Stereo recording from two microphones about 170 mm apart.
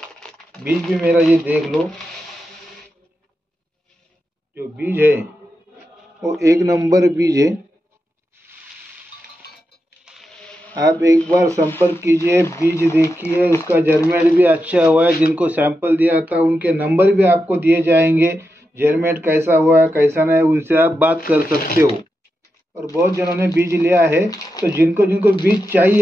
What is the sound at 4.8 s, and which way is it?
Speech, 10° right (ahead or behind).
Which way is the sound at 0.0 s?
5° left (ahead or behind).